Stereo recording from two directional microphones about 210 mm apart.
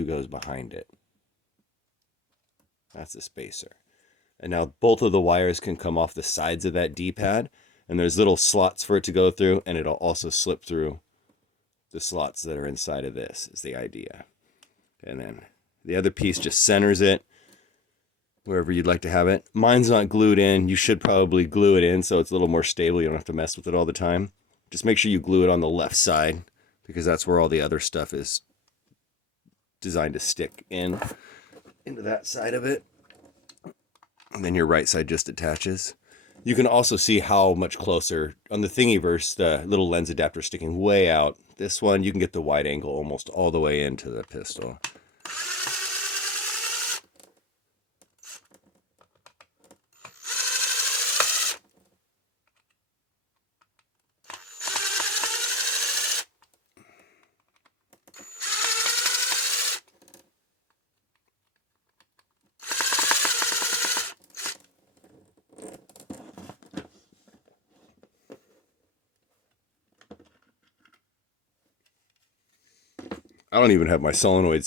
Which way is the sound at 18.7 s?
45° left (ahead or behind).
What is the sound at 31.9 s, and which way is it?
Speech, 35° left (ahead or behind).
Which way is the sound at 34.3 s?
50° left (ahead or behind).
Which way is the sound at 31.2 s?
45° left (ahead or behind).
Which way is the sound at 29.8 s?
45° left (ahead or behind).